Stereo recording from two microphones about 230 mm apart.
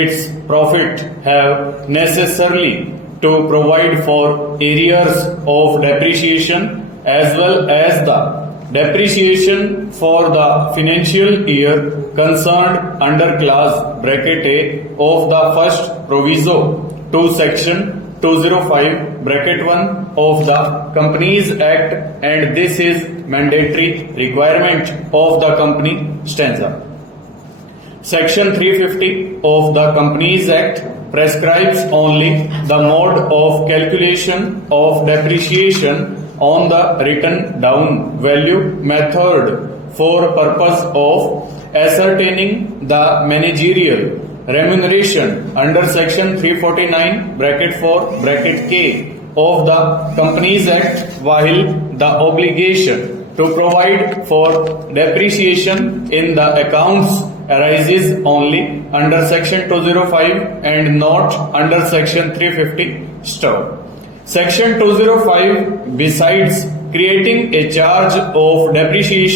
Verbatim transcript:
its profit have necessarily to provide for arrears of depreciation as well as the depreciation for the financial year concerned under clause bracket A of the first proviso to section two oh five bracket one of the Companies Act, and this is mandatory requirement of the company stanza. Section three fifty of the Companies Act prescribes only the mode of calculation of depreciation on the written down value method for purpose of ascertaining the managerial remuneration under section three forty-nine bracket four bracket K of the Companies Act, while the obligation to provide for depreciation in the accounts arises only under section two oh five and not under section three fifty star. Section two oh five, besides creating a charge of depreciation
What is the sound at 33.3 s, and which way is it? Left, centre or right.
Speech, right.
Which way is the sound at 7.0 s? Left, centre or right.
Right.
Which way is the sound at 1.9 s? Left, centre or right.
Right.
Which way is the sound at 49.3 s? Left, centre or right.
Right.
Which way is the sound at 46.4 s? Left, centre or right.
Right.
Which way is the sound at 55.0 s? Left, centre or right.
Right.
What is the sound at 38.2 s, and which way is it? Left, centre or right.
Speech, right.